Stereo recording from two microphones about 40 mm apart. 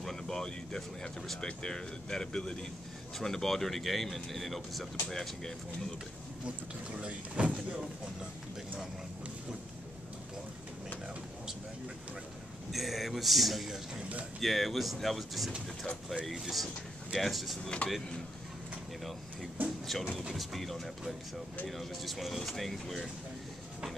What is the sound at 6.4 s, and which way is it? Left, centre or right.
Speech, right.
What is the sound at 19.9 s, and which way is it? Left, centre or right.
Speech, centre.